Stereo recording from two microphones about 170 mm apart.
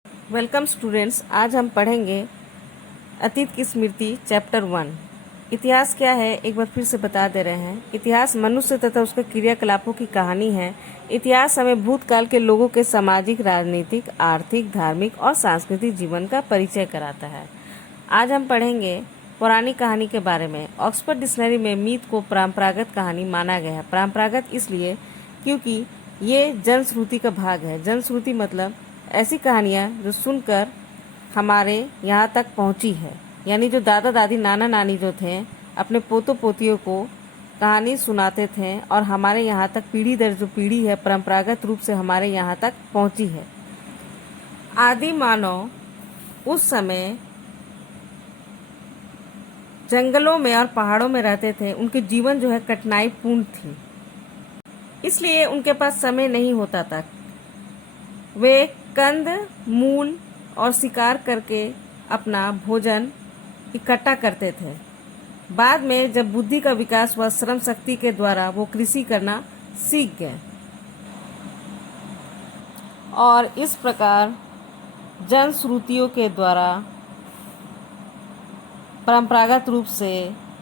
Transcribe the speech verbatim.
Welcome students, आज हम पढ़ेंगे अतीत की स्मृति चैप्टर वन। इतिहास क्या है एक बार फिर से बता दे रहे हैं। इतिहास मनुष्य तथा उसके क्रियाकलापों की कहानी है। इतिहास हमें भूतकाल के लोगों के सामाजिक, राजनीतिक, आर्थिक, धार्मिक और सांस्कृतिक जीवन का परिचय कराता है। आज हम पढ़ेंगे पुरानी कहानी के बारे में। ऑक्सफोर्ड डिक्शनरी में मीत को परंपरागत कहानी माना गया है। परंपरागत इसलिए क्योंकि ये जनश्रुति का भाग है। जनश्रुति मतलब ऐसी कहानियाँ जो सुनकर हमारे यहाँ तक पहुँची है, यानी जो दादा दादी नाना नानी जो थे अपने पोतों पोतियों को कहानी सुनाते थे और हमारे यहाँ तक पीढ़ी दर जो पीढ़ी है परंपरागत रूप से हमारे यहाँ तक पहुँची है। आदि मानव उस समय जंगलों में और पहाड़ों में रहते थे। उनके जीवन जो है कठिनाई पूर्ण थी, इसलिए उनके पास समय नहीं होता था। वे कंद मूल और शिकार करके अपना भोजन इकट्ठा करते थे। बाद में जब बुद्धि का विकास हुआ, श्रम शक्ति के द्वारा वो कृषि करना सीख गए और इस प्रकार जनश्रुतियों के द्वारा परंपरागत रूप से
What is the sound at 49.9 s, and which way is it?
A woman's voice, 15° left (ahead or behind).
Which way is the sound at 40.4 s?
20° left (ahead or behind).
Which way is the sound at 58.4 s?
15° left (ahead or behind).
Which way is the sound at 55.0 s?
15° left (ahead or behind).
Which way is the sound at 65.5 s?
15° left (ahead or behind).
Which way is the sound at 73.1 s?
30° left (ahead or behind).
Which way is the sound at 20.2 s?
15° left (ahead or behind).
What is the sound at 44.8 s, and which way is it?
A woman's voice, 15° left (ahead or behind).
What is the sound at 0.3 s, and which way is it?
A woman's voice, 15° left (ahead or behind).